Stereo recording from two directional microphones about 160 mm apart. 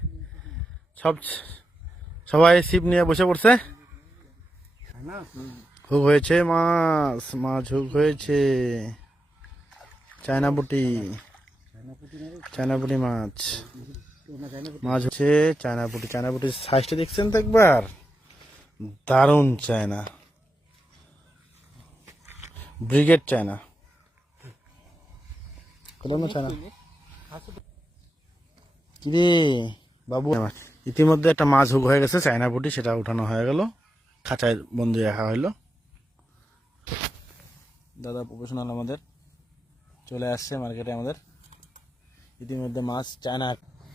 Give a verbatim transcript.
সব সবাই ছিপ নিয়ে বসে পড়ছে। হুক হয়েছে মাছ, মাছ হুক হয়েছে, চায়না পুঁটি, চায়না পুঁটি মাছ, মাছ হচ্ছে চায়না পুঁটি। চায়না পুঁটির সাইজটা দেখছেন তো একবার, দারুণ চায়না, ব্রিগেড চায়না, কত না চায়না। কিরে বাবু, ইতিমধ্যে একটা মাছ হুক হয়ে গেছে, চায়না পুঁটি, সেটা উঠানো হয়ে গেল, খাঁচায় বন্দি রাখা হইলো। দাদা প্রফেশনাল আমাদের চলে আসছে মার্কেটে আমাদের, ইতিমধ্যে মাছ চায়না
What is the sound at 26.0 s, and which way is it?
Speech, 30° left (ahead or behind).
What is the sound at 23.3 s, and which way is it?
Speech, 10° left (ahead or behind).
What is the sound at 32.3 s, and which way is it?
Speech, 10° left (ahead or behind).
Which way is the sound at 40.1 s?
15° left (ahead or behind).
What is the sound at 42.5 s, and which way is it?
Speech, 20° left (ahead or behind).